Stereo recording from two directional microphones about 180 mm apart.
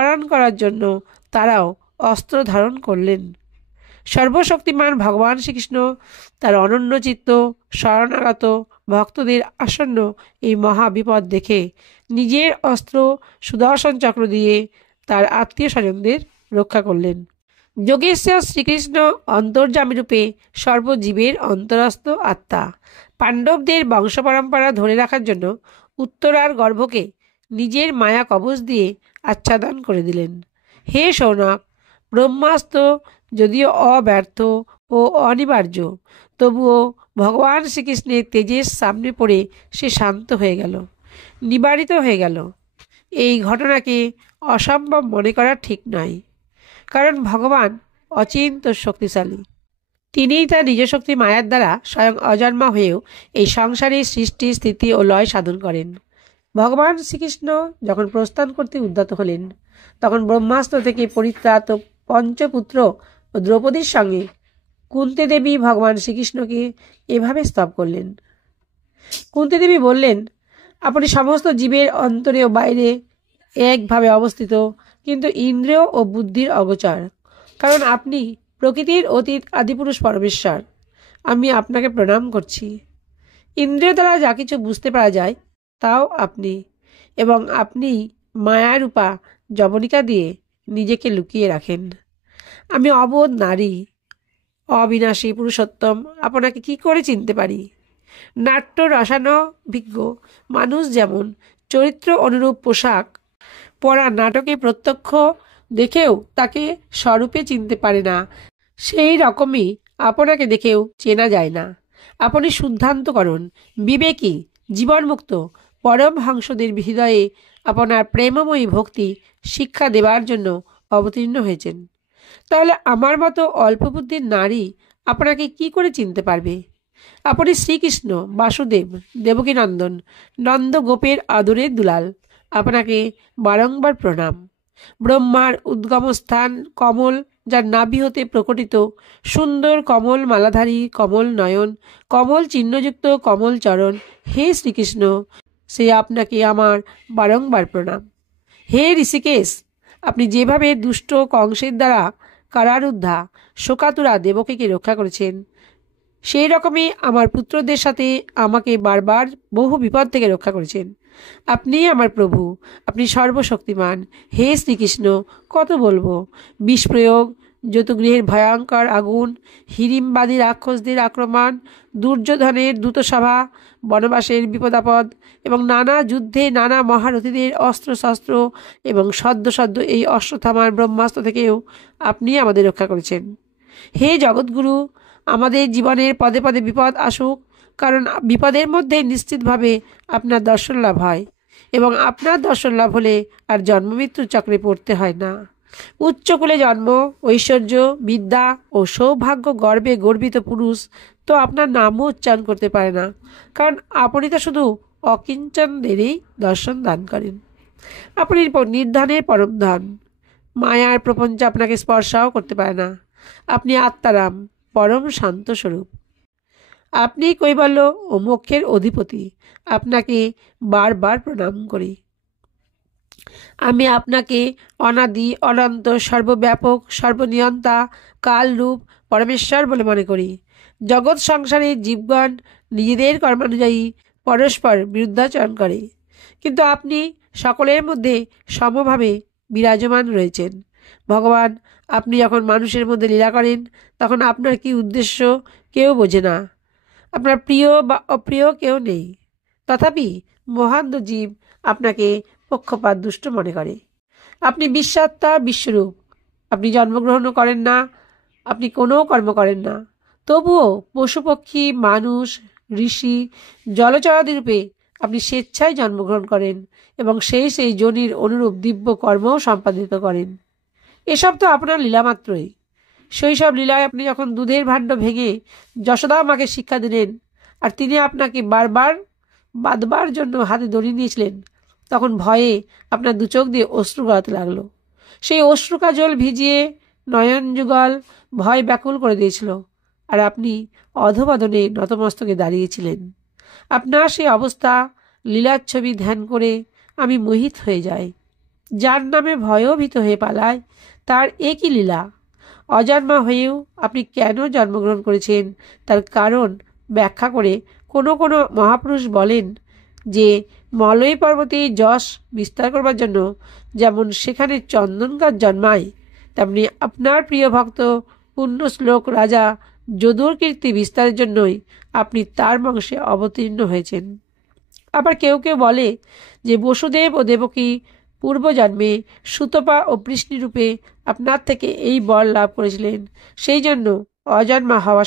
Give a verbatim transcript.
নিবারণ করার জন্য তারাও অস্ত্র ধারণ করলেন। সর্বশক্তিমান ভগবান শ্রীকৃষ্ণ তার অনন্য চিত্ত শরণাগত ভক্তদের আসন্ন এই মহাবিপদ দেখে নিজের অস্ত্র সুদর্শন চক্র দিয়ে তার আত্মীয় স্বজনদের রক্ষা করলেন। যোগেশ্বর শ্রীকৃষ্ণ অন্তর্যামী রূপে সর্বজীবের অন্তরস্থ আত্মা। পাণ্ডবদের বংশ পরম্পরা ধরে রাখার জন্য উত্তরার গর্ভকে নিজের মায়া কবচ দিয়ে আচ্ছাদন করে দিলেন। হে শৌনক, ব্রহ্মাস্ত্র যদিও অব্যর্থ ও অনিবার্য, তবুও ভগবান শ্রীকৃষ্ণের তেজের সামনে পড়ে সে শান্ত হয়ে গেল, নিবারিত হয়ে গেল। এই ঘটনাকে অসম্ভব মনে করা ঠিক নয়, কারণ ভগবান অচিন্ত শক্তিশালী। তিনিই তার নিজশক্তি মায়ার দ্বারা স্বয়ং অজন্মা হয়েও এই সংসারের সৃষ্টি স্থিতি ও লয় সাধন করেন। ভগবান শ্রীকৃষ্ণ যখন প্রস্থান করতে উদ্যত হলেন, তখন ব্রহ্মাস্ত্র থেকে পরিত্রাত পঞ্চপুত্র ও দ্রৌপদীর সঙ্গে কুন্তি দেবী ভগবান শ্রীকৃষ্ণকে এভাবে স্তব করলেন। কুন্তি দেবী বললেন, আপনি সমস্ত জীবের অন্তরে ও বাইরে একভাবে অবস্থিত, কিন্তু ইন্দ্রিয় ও বুদ্ধির অগোচর, কারণ আপনি প্রকৃতির অতীত আদিপুরুষ পরমেশ্বর। আমি আপনাকে প্রণাম করছি। ইন্দ্রিয় দ্বারা যা কিছু বুঝতে পারা যায় তাও আপনি, এবং আপনি মায়ারূপা যবনিকা দিয়ে নিজেকে লুকিয়ে রাখেন। আমি অবোধ নারী, অবিনাশী পুরুষোত্তম আপনাকে কি করে চিনতে পারি? নাট্য রসানভিজ্ঞ মানুষ যেমন চরিত্র অনুরূপ পোশাক পরা নাটকে প্রত্যক্ষ দেখেও তাকে স্বরূপে চিনতে পারে না, সেই রকমই আপনাকে দেখেও চেনা যায় না। আপনি শুদ্ধান্তকরণ, বিবেকী, জীবনমুক্ত পরমহংসদের হৃদয়ে আপনার প্রেমময়ী ভক্তি শিক্ষা দেবার জন্য অবতীর্ণ হয়েছেন। তাহলে আমার মতো অল্প বুদ্ধির নারী আপনাকে কি করে চিনতে পারবে? আপনি শ্রীকৃষ্ণ, বাসুদেব, দেবকীনন্দন, নন্দগোপের আদরের দুলাল। আপনাকে বারংবার প্রণাম। ব্রহ্মার উদ্গমস্থান কমল, যার নাভি হতে প্রকটিত সুন্দর কমল মালাধারী কমল নয়ন, কমল চিহ্নযুক্ত কমল চরণ। হে শ্রীকৃষ্ণ, সে আপনাকে আমার বারংবার প্রণাম। হে ঋষিকেশ, আপনি যেভাবে দুষ্ট কংসের দ্বারা কারারুদ্ধা শোকাতুরা দেবকীকে রক্ষা করেছেন, সেই রকমই আমার পুত্রদের সাথে আমাকে বারবার বহু বিপদ থেকে রক্ষা করেছেন। আপনি আমার প্রভু, আপনি সর্বশক্তিমান। হে শ্রীকৃষ্ণ, কত বলবো? বিষ প্রয়োগ, যতুগৃহের ভয়ঙ্কর আগুন, হিড়িম্বাদী রাক্ষসদের আক্রমণ, দুর্যোধনের দূতসভা, বনবাসের বিপদাপদ এবং নানা যুদ্ধে নানা মহারথীদের অস্ত্রশস্ত্র এবং সদ্য সদ্য এই অশ্বত্থামার ব্রহ্মাস্ত্র থেকেও আপনি আমাদের রক্ষা করেছেন। হে জগৎগুরু, আমাদের জীবনের পদে পদে বিপদ আসুক, কারণ বিপদের মধ্যে নিশ্চিতভাবে আপনার দর্শন লাভ হয় এবং আপনার দর্শন লাভ হলে আর জন্মমৃত্যুর চক্রে পড়তে হয় না। উচ্চকুলে জন্ম, ঐশ্বর্য, বিদ্যা ও সৌভাগ্য গর্বে গর্বিত পুরুষ তো আপনার নামও উচ্চারণ করতে পারে না, কারণ আপনি তো শুধু অকিঞ্চনদেরই দর্শন দান করেন। আপনি নির্ধনের পরম ধন, মায়ার প্রপঞ্চ আপনাকে স্পর্শও করতে পারে না। আপনি আত্মারাম, পরম শান্ত স্বরূপ। আপনি কৈবল্য ও মোক্ষের অধিপতি। আপনাকে বারবার প্রণাম করি। আমি আপনাকে অনাদি অনন্ত সর্বব্যাপক সর্বনিয়ন্তা কালরূপ পরমেশ্বর বলে মনে করি। জগৎ সংসারের জীবগণ নিজেদের কর্মানুযায়ী পরস্পর বিরুদ্ধাচরণ করে, কিন্তু আপনি সকলের মধ্যে সমভাবে বিরাজমান রয়েছেন। ভগবান, আপনি যখন মানুষের মধ্যে লীলা করেন তখন আপনার কি উদ্দেশ্য কেউ বোঝে না। আপনার প্রিয় বা অপ্রিয় কেউ নেই, তথাপি মহান্ত জীব আপনাকে পক্ষপাত দুষ্ট মনে করে। আপনি বিশ্বাত্মা, বিশ্বরূপ। আপনি জন্মগ্রহণও করেন না, আপনি কোনো কর্ম করেন না, তবুও পশু পক্ষী, মানুষ, ঋষি, জলচরাদি রূপে আপনি স্বেচ্ছায় জন্মগ্রহণ করেন এবং সেই সেই যোনির অনুরূপ দিব্য কর্মও সম্পাদিত করেন। এসব তো আপনার লীলা মাত্রই। শৈশব লীলায় আপনি যখন দুধের ভাণ্ড ভেঙে যশোদা মাকে শিক্ষা দিলেন আর তিনি আপনাকে বারবার বাঁধবার জন্য হাতে দড়ি নিয়েছিলেন, তখন ভয়ে আপনার দু চোখ দিয়ে অশ্রু গড়াতে লাগলো। সেই অশ্রু কাজল ভিজিয়ে নয়ন যুগল ভয় ব্যাকুল করে দিয়েছিল, আর আপনি অধোবদনে নতমস্তকে দাঁড়িয়েছিলেন। আপনার সেই অবস্থা লীলার ছবি ধ্যান করে আমি মোহিত হয়ে যাই। যার নামে ভয়ও ভীত হয়ে পালায়, তার একই লীলা। অজন্মা হয়েও আপনি কেন জন্মগ্রহণ করেছেন তার কারণ ব্যাখ্যা করে কোনো কোনো মহাপুরুষ বলেন যে মলয় পর্বতে যশ বিস্তার করবার জন্য যেমন সেখানে চন্দন গাছ জন্মায়, তেমনি আপনার প্রিয় ভক্ত পুণ্যশ্লোক রাজা যদুর কীর্তি বিস্তারের জন্যই আপনি তার বংশে অবতীর্ণ হয়েছেন। আবার কেউ কেউ বলে যে বসুদেব ও দেবকী পূর্বজন্মে সুতপা ও পৃষ্ণিরূপে আপনার থেকে এই বর লাভ করেছিলেন, সেই জন্য অজন্মা হওয়া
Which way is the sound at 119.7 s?
30° right (ahead or behind).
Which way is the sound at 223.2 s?
35° right (ahead or behind).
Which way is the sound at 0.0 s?
45° right (ahead or behind).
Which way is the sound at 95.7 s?
45° right (ahead or behind).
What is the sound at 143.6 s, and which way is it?
Speech, 35° right (ahead or behind).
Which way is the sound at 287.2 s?
20° right (ahead or behind).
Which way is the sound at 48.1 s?
45° right (ahead or behind).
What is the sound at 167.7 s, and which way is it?
Speech, 35° right (ahead or behind).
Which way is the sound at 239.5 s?
40° right (ahead or behind).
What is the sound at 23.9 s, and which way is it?
Speech, 45° right (ahead or behind).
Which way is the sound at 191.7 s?
40° right (ahead or behind).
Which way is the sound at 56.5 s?
25° right (ahead or behind).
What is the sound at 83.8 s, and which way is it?
A woman's voice, 30° right (ahead or behind).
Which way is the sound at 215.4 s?
35° right (ahead or behind).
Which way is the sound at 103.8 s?
35° right (ahead or behind).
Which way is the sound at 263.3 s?
20° right (ahead or behind).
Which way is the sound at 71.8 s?
20° right (ahead or behind).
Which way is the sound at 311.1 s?
25° right (ahead or behind).